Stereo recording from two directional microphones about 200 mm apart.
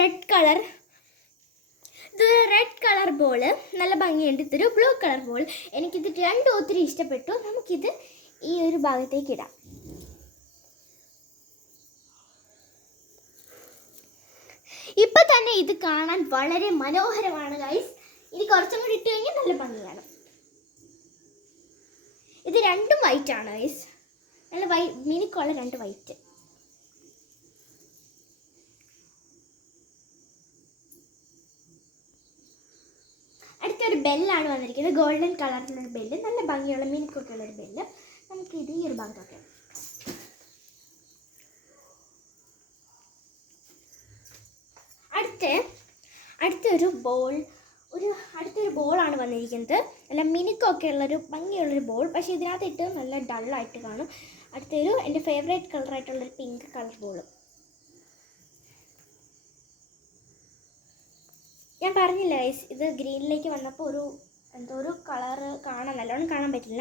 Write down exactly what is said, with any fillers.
Red colour, ഇതൊരു red colour ball, നല്ല ഭംഗിയുണ്ട്. ഇതൊരു ബ്ലൂ കളർ ബോൾ. എനിക്കിത് രണ്ടും ഒത്തിരി ഇഷ്ടപ്പെട്ടു. നമുക്കിത് ഈ ഒരു ഭാഗത്തേക്ക് ഇടാം. ഇപ്പം തന്നെ ഇത് കാണാൻ വളരെ മനോഹരമാണ് ഗൈസ്. ഇനി കുറച്ചും കൂടി ഇട്ട് കഴിഞ്ഞാൽ നല്ല ഭംഗിയാണ്. ഇത് രണ്ടും വൈറ്റ് ആണ് ഗൈസ്, നല്ല വൈ മിനിക്കുള്ള രണ്ട് വൈറ്റ്. അടുത്തൊരു ബെല്ലാണ് വന്നിരിക്കുന്നത്, ഗോൾഡൻ കളറിലുള്ളൊരു ബെല്ല്, നല്ല ഭംഗിയുള്ള മിനിക്കൊക്കെ ഉള്ളൊരു ബെല്ല്. നമുക്ക് ഇത് ഈ ഒരു ഭാഗത്തൊക്കെ അടുത്ത അടുത്തൊരു ബോൾ ഒരു അടുത്തൊരു ബോളാണ് വന്നിരിക്കുന്നത്. നല്ല മിനുക്കൊക്കെ ഉള്ളൊരു ഭംഗിയുള്ളൊരു ബോൾ, പക്ഷേ ഇതിനകത്തിട്ട് നല്ല ഡള്ളായിട്ട് കാണും. അടുത്തൊരു എൻ്റെ ഫേവറേറ്റ് കളറായിട്ടുള്ളൊരു പിങ്ക് കളർ ബോൾ. ഞാൻ പറഞ്ഞില്ല ഗൈസ്, ഇത് ഗ്രീനിലേക്ക് വന്നപ്പോൾ ഒരു എന്തോ ഒരു കളറ് കാണാൻ നല്ലോണം കാണാൻ പറ്റില്ല.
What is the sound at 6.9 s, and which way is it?
A child's voice, 25° left (ahead or behind).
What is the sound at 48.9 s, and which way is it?
A child's voice, 45° left (ahead or behind).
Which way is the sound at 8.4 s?
35° left (ahead or behind).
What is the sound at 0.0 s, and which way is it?
A woman's voice, 50° left (ahead or behind).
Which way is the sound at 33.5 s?
25° left (ahead or behind).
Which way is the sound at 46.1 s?
45° left (ahead or behind).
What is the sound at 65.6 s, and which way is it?
A child's voice, 35° left (ahead or behind).